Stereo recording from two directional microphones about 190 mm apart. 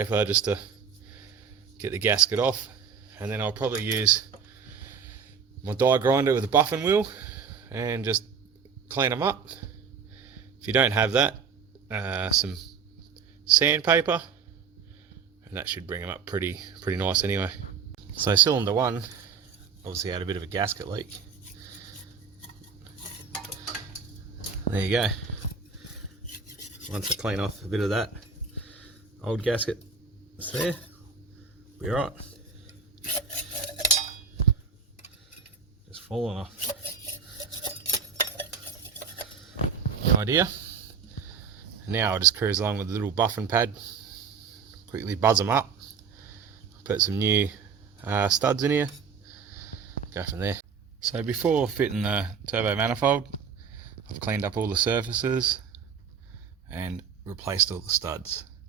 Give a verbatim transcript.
just to get the gasket off, and then I'll probably use my die grinder with a buffing wheel and just clean them up. If you don't have that, uh, some sandpaper, and that should bring them up pretty pretty nice anyway. So cylinder one obviously had a bit of a gasket leak. There you go. Once I clean off a bit of that old gasket, it's there, be alright. Just falling off. No idea. Now I'll just cruise along with the little buffing pad, quickly buzz them up, put some new uh, studs in here, go from there. So before fitting the turbo manifold, I've cleaned up all the surfaces and replaced all the studs.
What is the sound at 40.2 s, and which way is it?
Speech, 15° right (ahead or behind).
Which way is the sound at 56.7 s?
10° right (ahead or behind).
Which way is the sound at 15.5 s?
10° right (ahead or behind).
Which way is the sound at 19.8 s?
15° right (ahead or behind).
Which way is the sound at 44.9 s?
15° right (ahead or behind).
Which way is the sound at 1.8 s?
10° right (ahead or behind).